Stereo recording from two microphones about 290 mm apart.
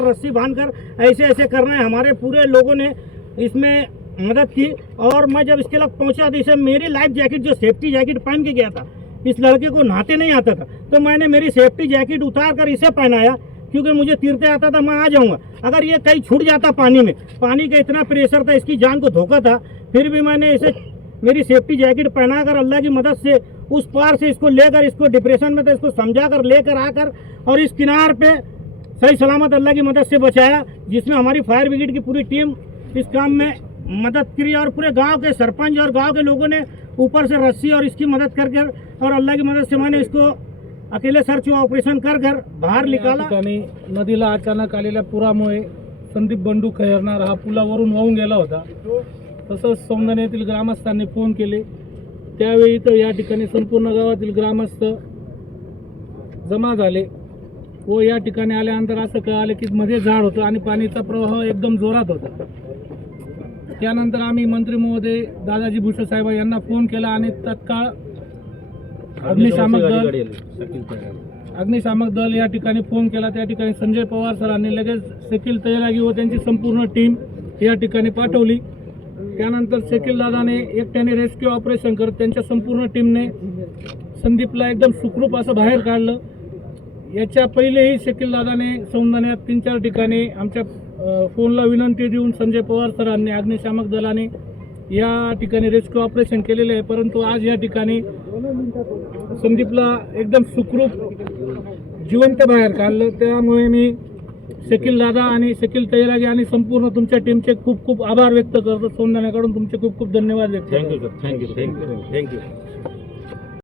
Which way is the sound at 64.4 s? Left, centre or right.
Centre.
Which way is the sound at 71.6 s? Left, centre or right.
Centre.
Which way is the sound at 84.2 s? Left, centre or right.
Centre.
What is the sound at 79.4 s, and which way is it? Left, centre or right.
Speech, centre.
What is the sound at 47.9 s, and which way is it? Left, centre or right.
Speech, centre.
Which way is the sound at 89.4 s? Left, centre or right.
Centre.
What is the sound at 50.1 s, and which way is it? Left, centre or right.
Speech, centre.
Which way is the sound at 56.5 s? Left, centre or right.
Centre.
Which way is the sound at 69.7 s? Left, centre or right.
Right.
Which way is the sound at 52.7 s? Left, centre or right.
Centre.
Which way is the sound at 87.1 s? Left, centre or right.
Centre.